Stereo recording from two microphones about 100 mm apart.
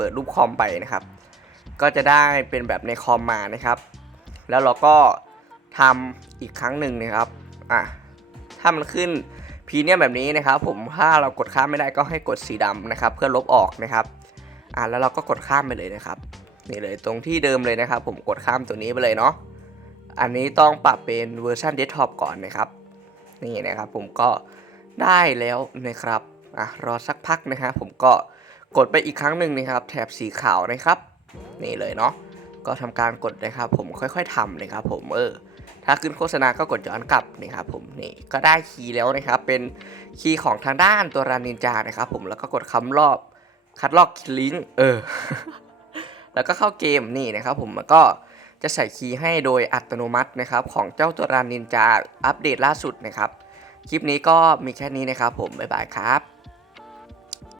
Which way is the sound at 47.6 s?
20° right (ahead or behind).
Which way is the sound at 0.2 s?
30° right (ahead or behind).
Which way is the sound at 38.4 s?
35° right (ahead or behind).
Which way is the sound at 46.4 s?
40° right (ahead or behind).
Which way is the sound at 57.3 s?
45° right (ahead or behind).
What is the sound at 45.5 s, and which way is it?
Music, 55° right (ahead or behind).